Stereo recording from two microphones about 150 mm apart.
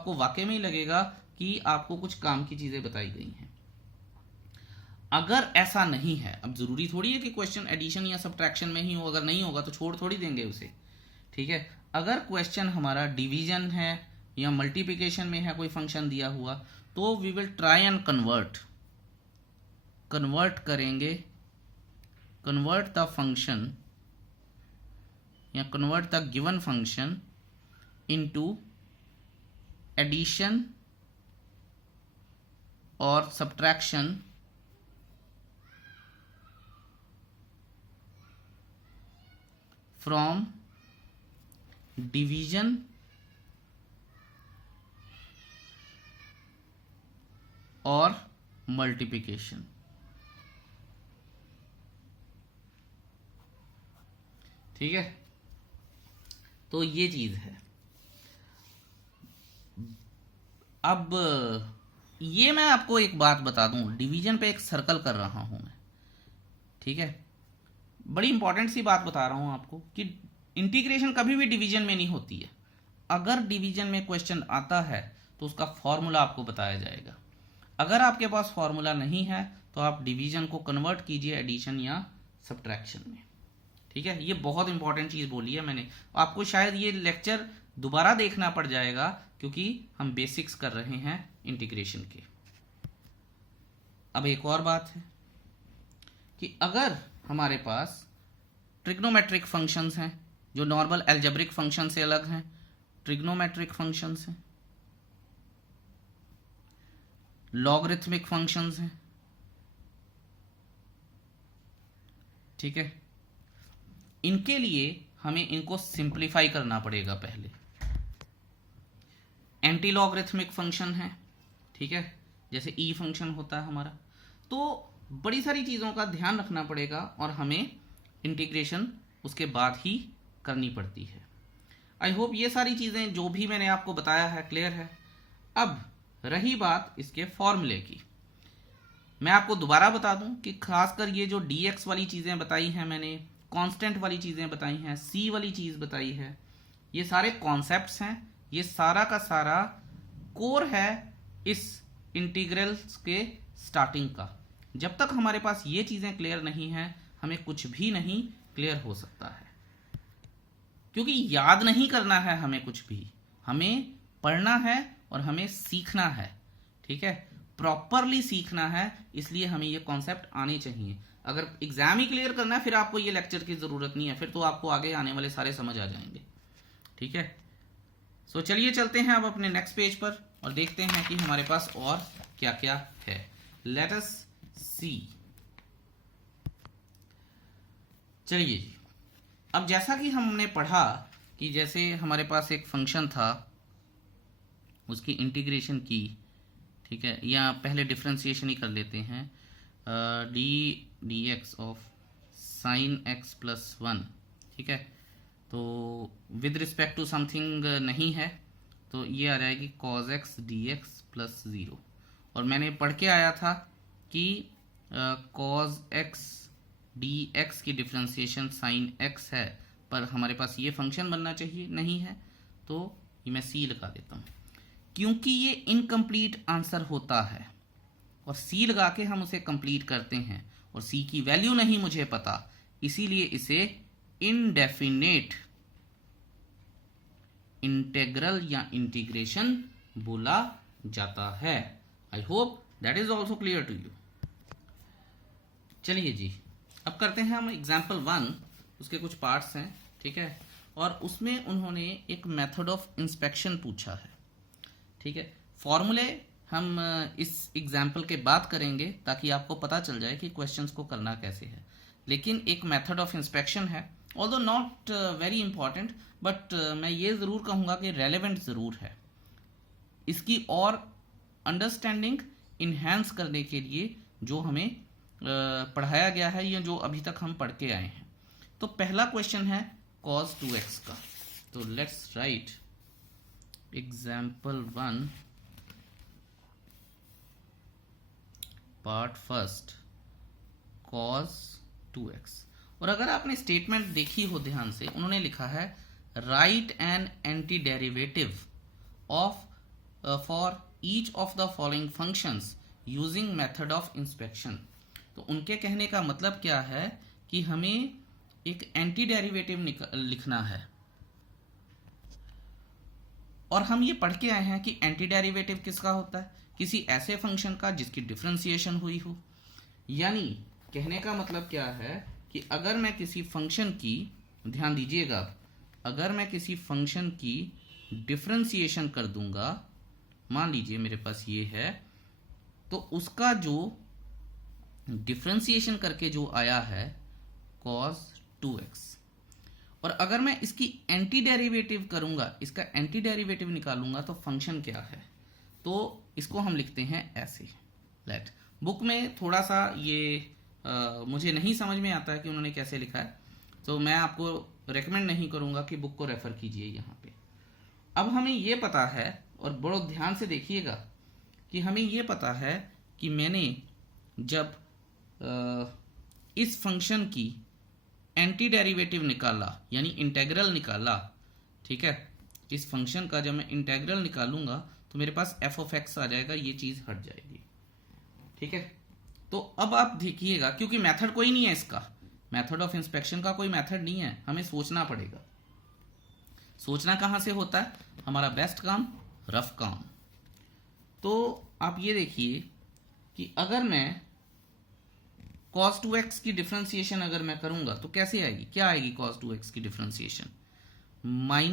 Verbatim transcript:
आपको वाकई में लगेगा कि आपको कुछ काम की चीजें बताई गई हैं। अगर ऐसा नहीं है, अब जरूरी थोड़ी है कि क्वेश्चन एडिशन या सब्ट्रैक्शन में ही हो, अगर नहीं होगा तो छोड़ थोड़ी देंगे उसे, ठीक है। अगर क्वेश्चन हमारा डिवीजन है या मल्टीप्लिकेशन में है, कोई फंक्शन दिया हुआ, तो we will try and convert convert करेंगे कन्वर्ट द फंक्शन या convert the given function into addition और सब्ट्रैक्शन फ्रॉम डिवीजन और मल्टीप्लिकेशन। ठीक है, तो ये चीज है। अब ये मैं आपको एक बात बता दूं, डिवीजन पे एक सर्कल कर रहा हूं मैं, ठीक है। बड़ी इंपॉर्टेंट सी बात बता रहा हूं आपको कि इंटीग्रेशन कभी भी डिवीजन में नहीं होती है। अगर डिवीजन में क्वेश्चन आता है तो उसका फॉर्मूला आपको बताया जाएगा। अगर आपके पास फॉर्मूला नहीं है तो आप डिवीजन को कन्वर्ट कीजिए एडिशन या सब्ट्रैक्शन में, ठीक है। ये बहुत इंपॉर्टेंट चीज बोली है मैंने। आपको शायद ये लेक्चर दोबारा देखना पड़ जाएगा क्योंकि हम बेसिक्स कर रहे हैं इंटीग्रेशन के। अब एक और बात है कि अगर हमारे पास ट्रिग्नोमेट्रिक फंक्शंस हैं जो नॉर्मल अलजेब्रिक फंक्शन से अलग हैं, ट्रिग्नोमेट्रिक फंक्शंस हैं, लॉगरिथमिक फंक्शंस हैं, ठीक है। इनके लिए हमें इनको सिंप्लीफाई करना पड़ेगा पहले। एंटी लॉगरिथमिक फंक्शन है, ठीक है, जैसे ई फंक्शन होता है हमारा। तो बड़ी सारी चीजों का ध्यान रखना पड़ेगा और हमें इंटीग्रेशन उसके बाद ही करनी पड़ती है। आई होप ये सारी चीजें जो भी मैंने आपको बताया है क्लियर है। अब रही बात इसके फॉर्मूले की, मैं आपको दोबारा बता दूं कि खासकर ये जो dx वाली चीजें बताई हैं मैंने, कांस्टेंट वाली चीजें बताई हैं, c वाली चीज बताई है, ये सारे कॉन्सेप्ट्स हैं। ये सारा का सारा कोर है इस इंटीग्रल्स के स्टार्टिंग का। जब तक हमारे पास ये चीजें क्लियर नहीं है हमें कुछ भी नहीं क्लियर हो सकता है, क्योंकि याद नहीं करना है हमें कुछ भी, हमें पढ़ना है और हमें सीखना है, ठीक है, प्रॉपरली सीखना है। इसलिए हमें ये कॉन्सेप्ट आने चाहिए। अगर एग्जाम ही क्लियर करना है फिर आपको ये लेक्चर की जरूरत नहीं है, फिर तो आपको आगे आने वाले सारे समझ आ जाएंगे, ठीक है। सो चलिए चलते हैं अब अपने नेक्स्ट पेज पर और देखते हैं कि हमारे पास और क्या क्या है। लेट अस सी। चलिए जी, अब जैसा कि हमने पढ़ा कि जैसे हमारे पास एक फंक्शन था, उसकी इंटीग्रेशन की, ठीक है, या पहले डिफरेंशिएशन ही कर लेते हैं, D D x of sine x plus one, ठीक है। तो विद रिस्पेक्ट टू समथिंग नहीं है तो ये आ जाएगी cos x D x plus zero. और मैंने पढ़ के आया था कि कॉज एक्स डी एक्स की डिफ्रेंसिएशन साइन एक्स है, पर हमारे पास ये फंक्शन बनना चाहिए, नहीं है, तो ये मैं सी लगा देता हूँ क्योंकि ये इनकम्प्लीट आंसर होता है और सी लगा के हम उसे कंप्लीट करते हैं और सी की वैल्यू नहीं मुझे पता, इसीलिए इसे इनडेफिनेट इंटेग्रल या इंटीग्रेशन बोला जाता है। I hope that is also clear to you. चलिए जी, अब करते हैं हम एग्जाम्पल वन, उसके कुछ पार्ट्स हैं, ठीक है, और उसमें उन्होंने एक मेथड ऑफ इंस्पेक्शन पूछा है, ठीक है। फॉर्मूले हम इस एग्जाम्पल के बाद करेंगे ताकि आपको पता चल जाए कि क्वेश्चंस को करना कैसे है, लेकिन एक मेथड ऑफ इंस्पेक्शन है, although not very important, but मैं ये ज़रूर कहूँगा कि रेलेवेंट ज़रूर है। इसकी और अंडरस्टैंडिंग इन्हेंस करने के लिए जो हमें uh, पढ़ाया गया है या जो अभी तक हम पढ़ के आए हैं। तो पहला क्वेश्चन है cos टू एक्स का, तो let's write example one part first cos to x. और अगर आपने स्टेटमेंट देखी हो ध्यान से, उन्होंने लिखा है right an anti derivative of for each of the following functions using method of inspection. तो उनके कहने का मतलब क्या है कि हमें एक एंटी डेरिवेटिव लिखना है, और हम ये पढ़ के आए हैं कि एंटी डेरिवेटिव किसका होता है, किसी ऐसे फंक्शन का जिसकी डिफरेंशिएशन हुई हो। यानी कहने का मतलब क्या है कि अगर मैं किसी फंक्शन की, ध्यान दीजिएगा, अगर मैं किसी फंक्शन की डिफरेंशिएशन कर दूंगा, मान लीजिए मेरे पास ये है, तो उसका जो डिफरेंशिएशन करके जो आया है cos टू एक्स, और अगर मैं इसकी एंटी डेरिवेटिव करूंगा, इसका एंटी डेरिवेटिव निकालूंगा, तो फंक्शन क्या है, तो इसको हम लिखते हैं ऐसे। लेट बुक में थोड़ा सा ये आ, मुझे नहीं समझ में आता है कि उन्होंने कैसे लिखा है, तो मैं आपको रेकमेंड नहीं करूंगा कि बुक को रेफर कीजिए यहाँ पे। अब हमें ये पता है, और बड़ो ध्यान से देखिएगा कि हमें ये पता है कि मैंने जब आ, इस फंक्शन की एंटी डेरिवेटिव निकाला, यानी इंटेग्रल निकाला, ठीक है, इस फंक्शन का जब मैं इंटेग्रल निकालूंगा तो मेरे पास एफ ऑफ एक्स आ जाएगा, ये चीज हट जाएगी, ठीक है। तो अब आप देखिएगा, क्योंकि मेथड कोई नहीं है इसका, मेथड ऑफ इंस्पेक्शन का कोई मेथड नहीं है, हमें सोचना पड़ेगा। सोचना कहां से होता है, हमारा बेस्ट काम रफ काम। तो आप ये देखिए कि अगर मैं cos टू एक्स की डिफरेंशिएशन अगर मैं करूंगा तो कैसे आएगी, क्या आएगी cos टू एक्स की डिफरेंशिएशन, माइनस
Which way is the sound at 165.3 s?
15° right (ahead or behind).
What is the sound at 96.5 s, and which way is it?
Speech, 5° right (ahead or behind).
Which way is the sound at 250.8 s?
15° right (ahead or behind).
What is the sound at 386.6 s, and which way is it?
Speech, 25° right (ahead or behind).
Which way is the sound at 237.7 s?
15° right (ahead or behind).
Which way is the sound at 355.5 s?
10° right (ahead or behind).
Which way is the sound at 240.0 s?
20° right (ahead or behind).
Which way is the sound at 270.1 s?
15° right (ahead or behind).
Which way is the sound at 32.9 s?
15° right (ahead or behind).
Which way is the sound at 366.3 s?
30° right (ahead or behind).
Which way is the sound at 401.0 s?
25° right (ahead or behind).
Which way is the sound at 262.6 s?
10° right (ahead or behind).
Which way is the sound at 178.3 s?
25° right (ahead or behind).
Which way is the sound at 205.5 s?
20° right (ahead or behind).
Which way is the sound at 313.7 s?
35° right (ahead or behind).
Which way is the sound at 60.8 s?
15° right (ahead or behind).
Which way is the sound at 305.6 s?
35° right (ahead or behind).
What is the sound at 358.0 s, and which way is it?
Speech, 10° right (ahead or behind).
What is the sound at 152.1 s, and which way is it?
Speech, 10° right (ahead or behind).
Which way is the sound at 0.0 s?
20° right (ahead or behind).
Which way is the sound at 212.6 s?
15° right (ahead or behind).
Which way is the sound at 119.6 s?
10° right (ahead or behind).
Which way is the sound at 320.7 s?
10° right (ahead or behind).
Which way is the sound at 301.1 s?
20° right (ahead or behind).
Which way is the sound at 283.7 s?
20° right (ahead or behind).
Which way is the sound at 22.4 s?
20° right (ahead or behind).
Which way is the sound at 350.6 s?
25° right (ahead or behind).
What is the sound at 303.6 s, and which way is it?
Speech, 15° right (ahead or behind).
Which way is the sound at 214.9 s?
15° right (ahead or behind).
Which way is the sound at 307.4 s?
30° right (ahead or behind).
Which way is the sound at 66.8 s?
20° right (ahead or behind).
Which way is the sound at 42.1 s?
20° right (ahead or behind).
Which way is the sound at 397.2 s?
20° right (ahead or behind).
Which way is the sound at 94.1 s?
20° right (ahead or behind).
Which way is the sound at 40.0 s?
20° right (ahead or behind).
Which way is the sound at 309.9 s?
35° right (ahead or behind).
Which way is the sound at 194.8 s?
10° right (ahead or behind).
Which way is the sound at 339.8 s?
20° right (ahead or behind).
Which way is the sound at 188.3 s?
20° right (ahead or behind).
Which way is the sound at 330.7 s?
25° right (ahead or behind).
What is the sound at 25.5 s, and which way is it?
Speech, 20° right (ahead or behind).